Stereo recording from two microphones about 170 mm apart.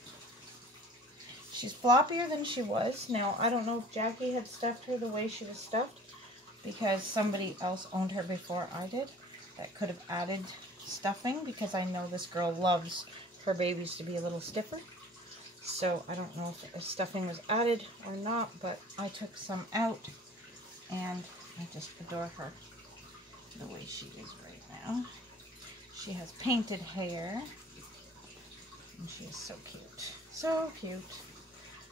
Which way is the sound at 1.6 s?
25° right (ahead or behind).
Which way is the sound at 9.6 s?
20° right (ahead or behind).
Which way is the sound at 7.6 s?
25° right (ahead or behind).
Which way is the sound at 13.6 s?
35° right (ahead or behind).